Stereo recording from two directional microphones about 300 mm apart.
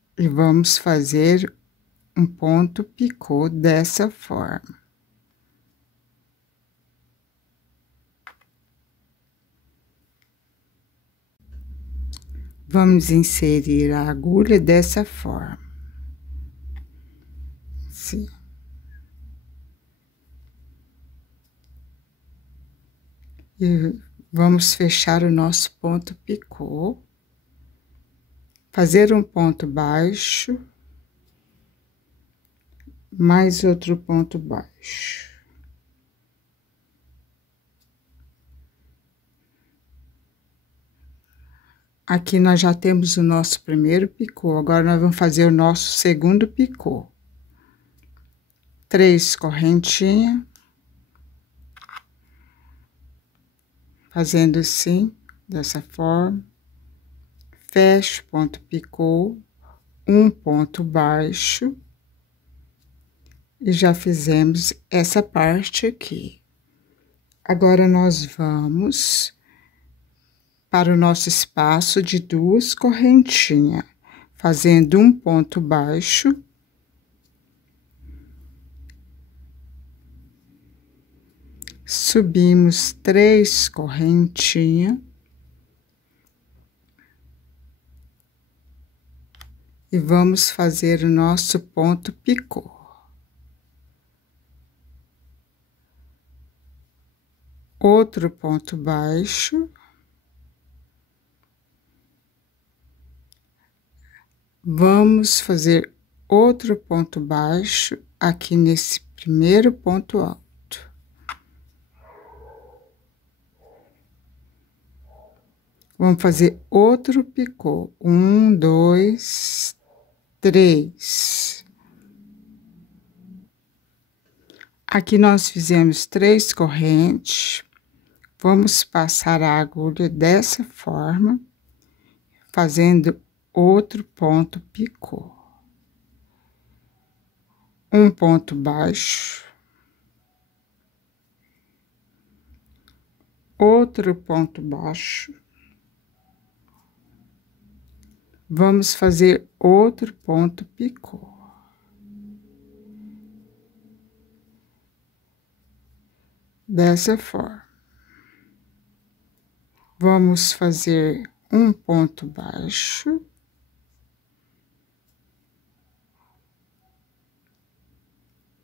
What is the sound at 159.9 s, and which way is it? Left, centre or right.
Speech, left.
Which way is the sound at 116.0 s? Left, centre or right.
Left.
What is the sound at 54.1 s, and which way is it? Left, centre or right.
Speech, left.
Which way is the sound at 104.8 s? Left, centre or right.
Left.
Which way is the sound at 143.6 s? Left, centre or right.
Left.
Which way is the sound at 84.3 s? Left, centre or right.
Left.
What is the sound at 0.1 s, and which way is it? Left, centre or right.
Speech, left.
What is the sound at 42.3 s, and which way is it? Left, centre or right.
Speech, left.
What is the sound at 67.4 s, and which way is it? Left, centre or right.
Speech, left.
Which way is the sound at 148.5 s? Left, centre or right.
Left.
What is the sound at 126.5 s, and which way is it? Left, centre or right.
Speech, left.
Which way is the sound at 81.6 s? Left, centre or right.
Left.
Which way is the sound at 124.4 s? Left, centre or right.
Left.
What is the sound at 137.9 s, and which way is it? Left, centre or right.
Speech, left.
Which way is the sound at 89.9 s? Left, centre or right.
Left.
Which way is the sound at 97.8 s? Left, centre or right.
Left.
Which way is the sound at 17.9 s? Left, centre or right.
Left.